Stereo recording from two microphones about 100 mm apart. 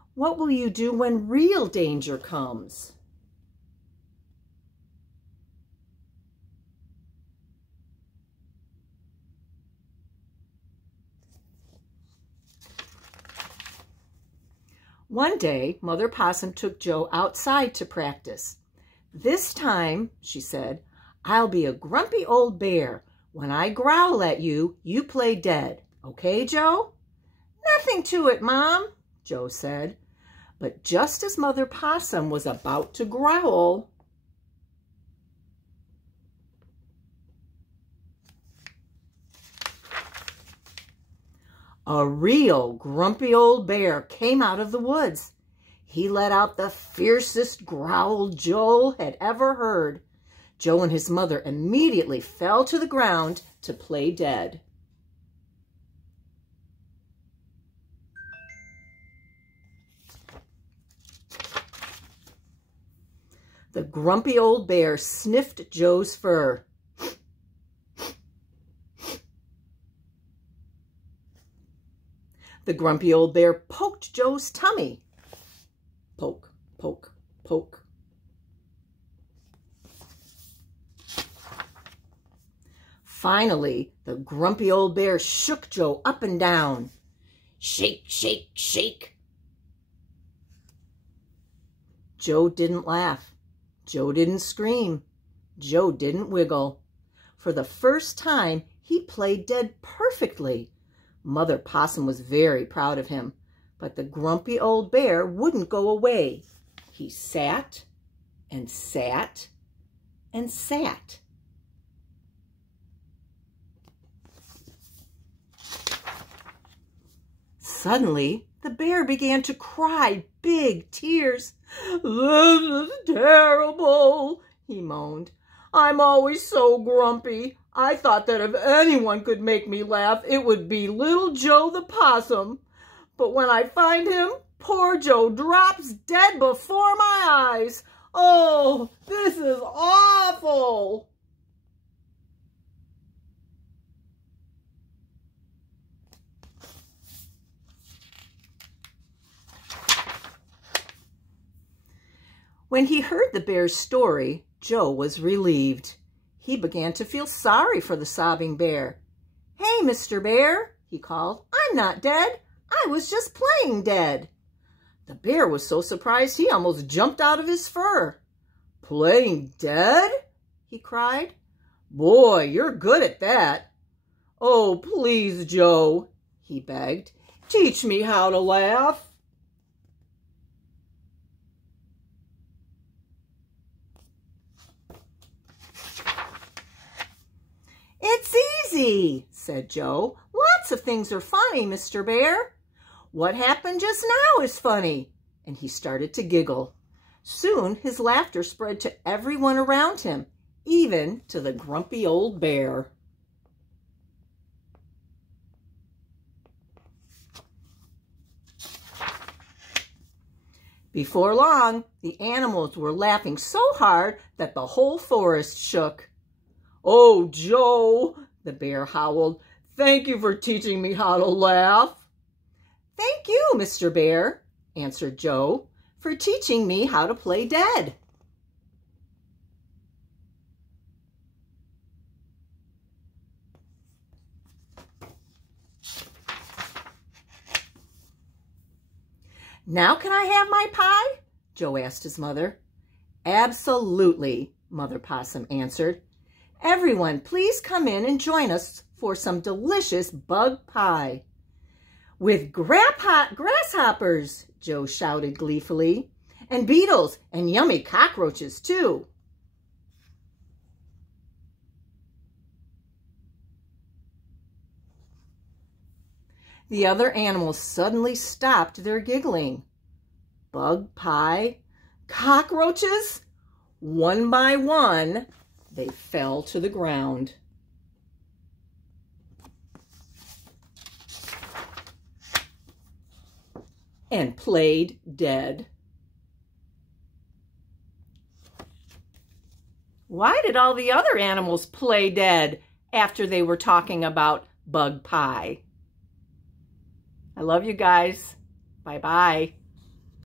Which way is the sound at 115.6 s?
40° right (ahead or behind).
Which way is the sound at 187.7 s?
25° left (ahead or behind).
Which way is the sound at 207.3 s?
40° right (ahead or behind).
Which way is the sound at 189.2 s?
30° left (ahead or behind).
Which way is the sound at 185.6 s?
30° right (ahead or behind).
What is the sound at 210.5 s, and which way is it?
A woman's voice, 25° left (ahead or behind).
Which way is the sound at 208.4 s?
45° right (ahead or behind).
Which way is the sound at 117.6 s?
25° left (ahead or behind).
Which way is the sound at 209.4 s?
30° right (ahead or behind).